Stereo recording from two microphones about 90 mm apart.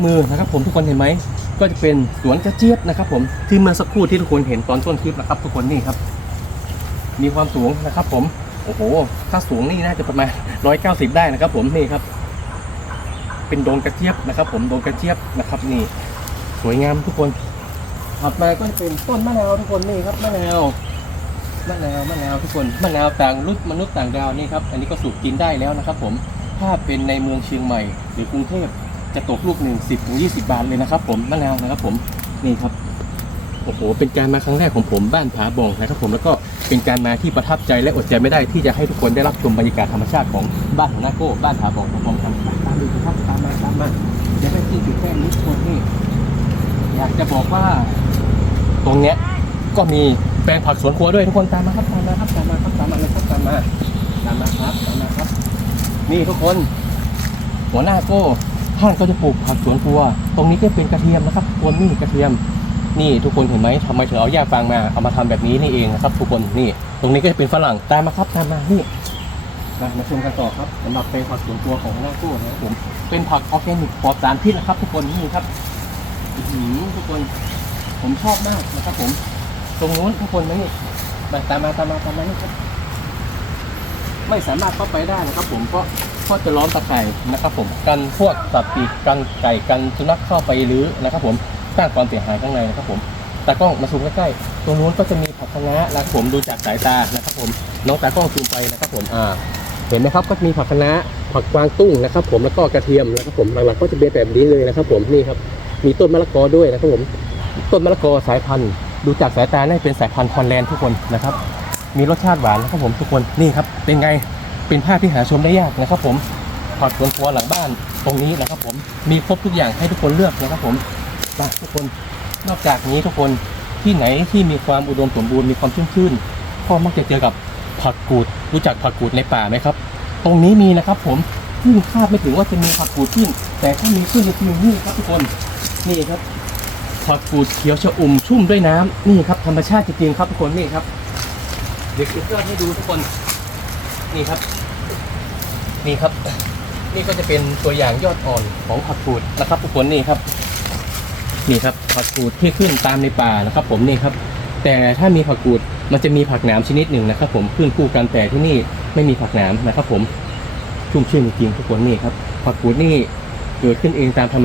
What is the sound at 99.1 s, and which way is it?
Speech, 45° left (ahead or behind).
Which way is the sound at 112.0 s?
35° left (ahead or behind).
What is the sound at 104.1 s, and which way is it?
Speech, 35° left (ahead or behind).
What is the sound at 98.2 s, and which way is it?
Speech, 65° left (ahead or behind).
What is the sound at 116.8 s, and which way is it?
Speech, 65° left (ahead or behind).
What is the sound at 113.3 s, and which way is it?
Speech, 50° left (ahead or behind).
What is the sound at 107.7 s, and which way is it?
Speech, 40° left (ahead or behind).